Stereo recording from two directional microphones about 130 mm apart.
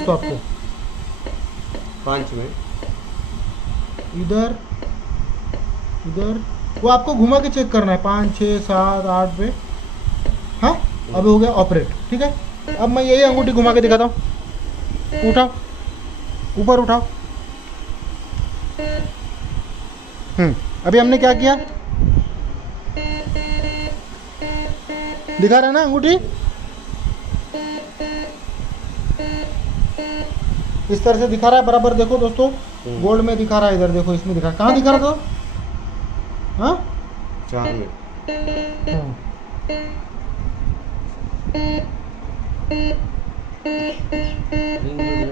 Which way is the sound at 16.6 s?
20° right (ahead or behind).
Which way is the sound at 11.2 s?
10° right (ahead or behind).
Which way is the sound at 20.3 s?
25° right (ahead or behind).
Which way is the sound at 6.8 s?
10° right (ahead or behind).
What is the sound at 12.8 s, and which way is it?
Speech, 10° right (ahead or behind).